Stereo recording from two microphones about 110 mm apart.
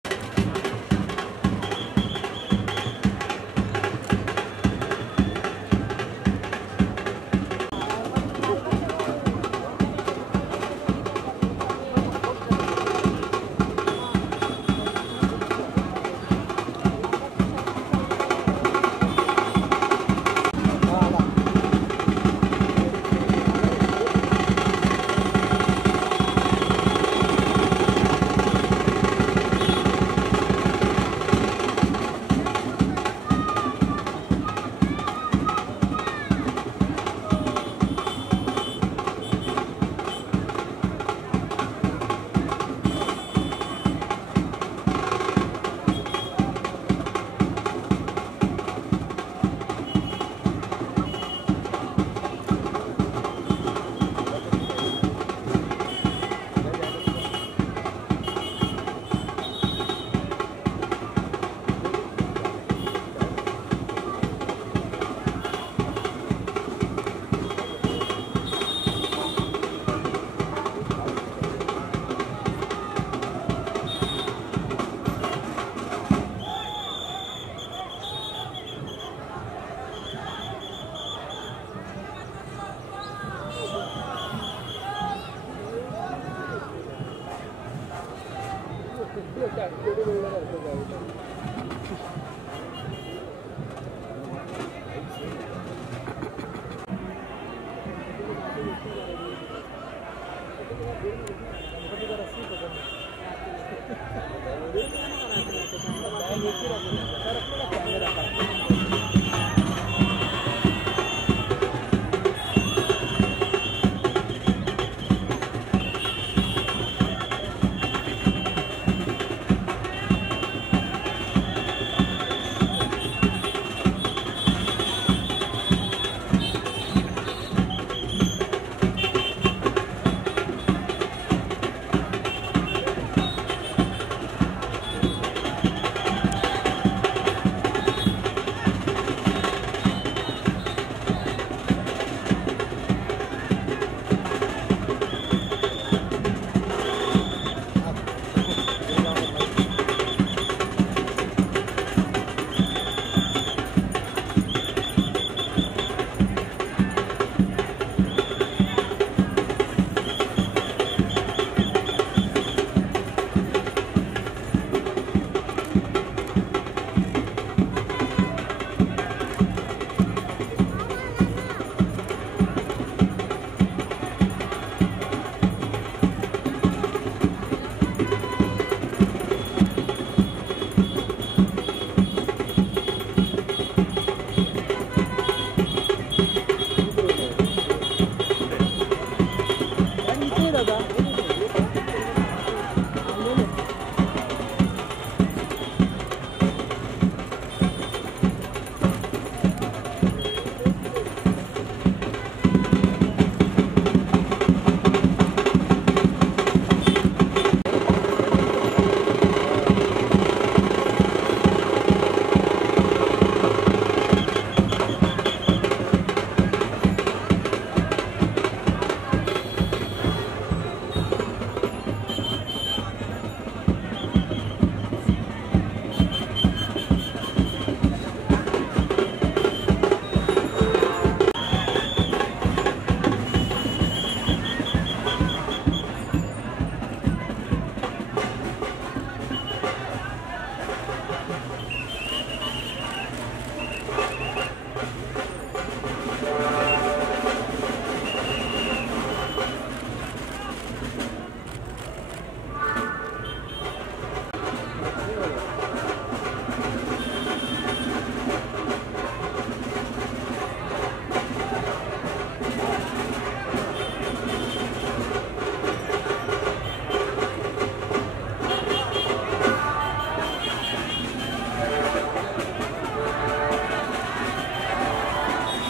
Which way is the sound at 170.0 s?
5° left (ahead or behind).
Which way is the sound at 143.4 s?
5° left (ahead or behind).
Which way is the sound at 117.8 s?
5° left (ahead or behind).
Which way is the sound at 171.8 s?
5° left (ahead or behind).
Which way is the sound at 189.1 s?
5° left (ahead or behind).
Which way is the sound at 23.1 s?
5° left (ahead or behind).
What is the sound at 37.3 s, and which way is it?
Music, 5° left (ahead or behind).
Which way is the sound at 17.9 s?
5° left (ahead or behind).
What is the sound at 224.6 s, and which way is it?
Train, 10° left (ahead or behind).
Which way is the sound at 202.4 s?
10° left (ahead or behind).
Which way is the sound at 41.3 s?
5° left (ahead or behind).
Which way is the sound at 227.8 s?
10° left (ahead or behind).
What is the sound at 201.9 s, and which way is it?
Music, 10° left (ahead or behind).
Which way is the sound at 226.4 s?
5° left (ahead or behind).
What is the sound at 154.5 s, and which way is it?
Music, 5° left (ahead or behind).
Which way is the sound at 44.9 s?
5° left (ahead or behind).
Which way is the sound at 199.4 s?
5° left (ahead or behind).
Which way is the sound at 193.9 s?
10° left (ahead or behind).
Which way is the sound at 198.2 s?
10° left (ahead or behind).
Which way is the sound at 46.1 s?
5° left (ahead or behind).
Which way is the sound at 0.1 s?
Centre (ahead or behind).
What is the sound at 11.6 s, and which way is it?
Music, 5° left (ahead or behind).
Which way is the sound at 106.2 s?
5° left (ahead or behind).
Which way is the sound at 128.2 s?
5° left (ahead or behind).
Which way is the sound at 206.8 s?
5° left (ahead or behind).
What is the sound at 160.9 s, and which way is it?
Music, 5° left (ahead or behind).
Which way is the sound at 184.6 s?
10° left (ahead or behind).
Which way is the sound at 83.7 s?
5° left (ahead or behind).